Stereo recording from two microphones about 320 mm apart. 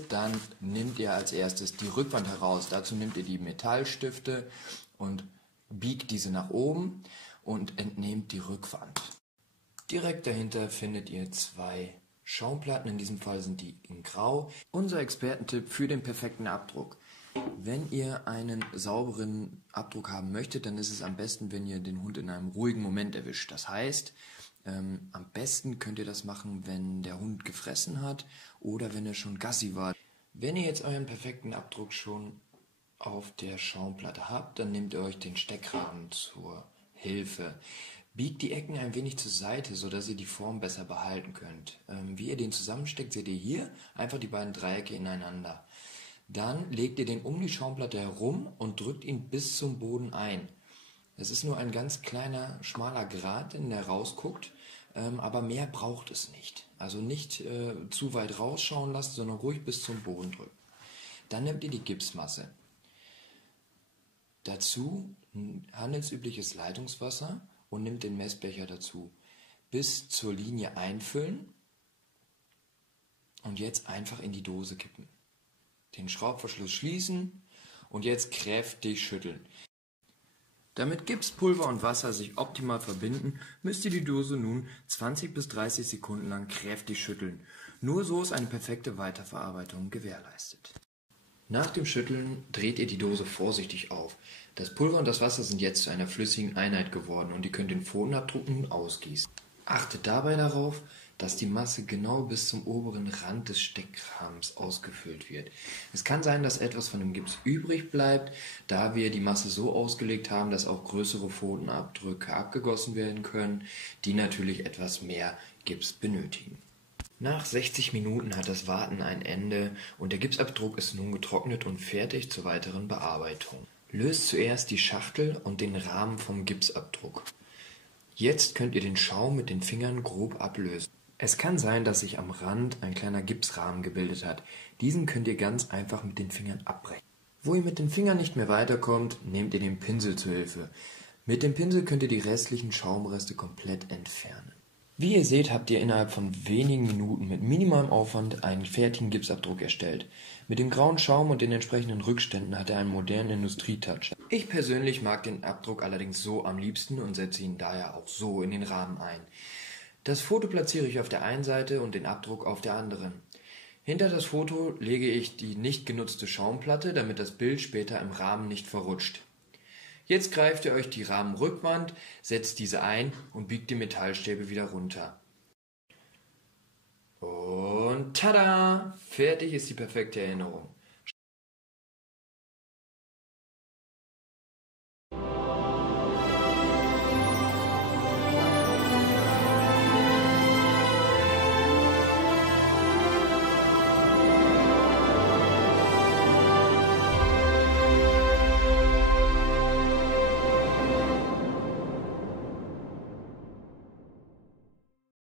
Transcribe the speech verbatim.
dann nehmt ihr als erstes die Rückwand heraus. Dazu nehmt ihr die Metallstifte und biegt diese nach oben und entnehmt die Rückwand. Direkt dahinter findet ihr zwei Schaumplatten, in diesem Fall sind die in Grau. Unser Expertentipp für den perfekten Abdruck. Wenn ihr einen sauberen Abdruck haben möchtet, dann ist es am besten, wenn ihr den Hund in einem ruhigen Moment erwischt. Das heißt, ähm, am besten könnt ihr das machen, wenn der Hund gefressen hat oder wenn er schon Gassi war. Wenn ihr jetzt euren perfekten Abdruck schon auf der Schaumplatte habt, dann nehmt ihr euch den Steckrahmen zur Hilfe. Biegt die Ecken ein wenig zur Seite, sodass ihr die Form besser behalten könnt. Ähm, wie ihr den zusammensteckt, seht ihr hier einfach die beiden Dreiecke ineinander. Dann legt ihr den um die Schaumplatte herum und drückt ihn bis zum Boden ein. Es ist nur ein ganz kleiner, schmaler Grat, in der rausguckt, ähm, aber mehr braucht es nicht. Also nicht äh, zu weit rausschauen lassen, sondern ruhig bis zum Boden drücken. Dann nehmt ihr die Gipsmasse. Dazu handelsübliches Leitungswasser und nimmt den Messbecher dazu. Bis zur Linie einfüllen und jetzt einfach in die Dose kippen. Den Schraubverschluss schließen und jetzt kräftig schütteln. Damit Gipspulver und Wasser sich optimal verbinden, müsst ihr die Dose nun zwanzig bis dreißig Sekunden lang kräftig schütteln. Nur so ist eine perfekte Weiterverarbeitung gewährleistet. Nach dem Schütteln dreht ihr die Dose vorsichtig auf. Das Pulver und das Wasser sind jetzt zu einer flüssigen Einheit geworden und ihr könnt den Pfotenabdruck nun ausgießen. Achtet dabei darauf, dass die Masse genau bis zum oberen Rand des Steckrahmens ausgefüllt wird. Es kann sein, dass etwas von dem Gips übrig bleibt, da wir die Masse so ausgelegt haben, dass auch größere Pfotenabdrücke abgegossen werden können, die natürlich etwas mehr Gips benötigen. Nach sechzig Minuten hat das Warten ein Ende und der Gipsabdruck ist nun getrocknet und fertig zur weiteren Bearbeitung. Löst zuerst die Schachtel und den Rahmen vom Gipsabdruck. Jetzt könnt ihr den Schaum mit den Fingern grob ablösen. Es kann sein, dass sich am Rand ein kleiner Gipsrahmen gebildet hat. Diesen könnt ihr ganz einfach mit den Fingern abbrechen. Wo ihr mit den Fingern nicht mehr weiterkommt, nehmt ihr den Pinsel zur Hilfe. Mit dem Pinsel könnt ihr die restlichen Schaumreste komplett entfernen. Wie ihr seht, habt ihr innerhalb von wenigen Minuten mit minimalem Aufwand einen fertigen Gipsabdruck erstellt. Mit dem grauen Schaum und den entsprechenden Rückständen hat er einen modernen Industrietouch. Ich persönlich mag den Abdruck allerdings so am liebsten und setze ihn daher auch so in den Rahmen ein. Das Foto platziere ich auf der einen Seite und den Abdruck auf der anderen. Hinter das Foto lege ich die nicht genutzte Schaumplatte, damit das Bild später im Rahmen nicht verrutscht. Jetzt greift ihr euch die Rahmenrückwand, setzt diese ein und biegt die Metallstäbe wieder runter. Und tada! Fertig ist die perfekte Erinnerung.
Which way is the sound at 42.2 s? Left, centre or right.
Centre.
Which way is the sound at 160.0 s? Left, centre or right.
Right.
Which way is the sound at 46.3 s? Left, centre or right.
Centre.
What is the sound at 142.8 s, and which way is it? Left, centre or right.
Speech, right.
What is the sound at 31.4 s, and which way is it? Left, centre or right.
Speech, centre.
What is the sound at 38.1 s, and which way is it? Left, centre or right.
Speech, centre.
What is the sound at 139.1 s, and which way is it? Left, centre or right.
Speech, centre.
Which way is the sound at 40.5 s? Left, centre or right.
Centre.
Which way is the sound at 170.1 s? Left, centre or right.
Right.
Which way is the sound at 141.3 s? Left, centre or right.
Centre.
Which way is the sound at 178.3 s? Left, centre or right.
Right.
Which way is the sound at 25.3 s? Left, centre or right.
Centre.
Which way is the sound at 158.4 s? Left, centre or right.
Right.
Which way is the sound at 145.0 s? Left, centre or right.
Centre.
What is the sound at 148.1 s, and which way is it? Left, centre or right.
Speech, centre.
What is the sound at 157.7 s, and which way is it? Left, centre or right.
Speech, right.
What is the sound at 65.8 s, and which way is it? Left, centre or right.
Speech, centre.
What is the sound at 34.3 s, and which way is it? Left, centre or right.
Speech, centre.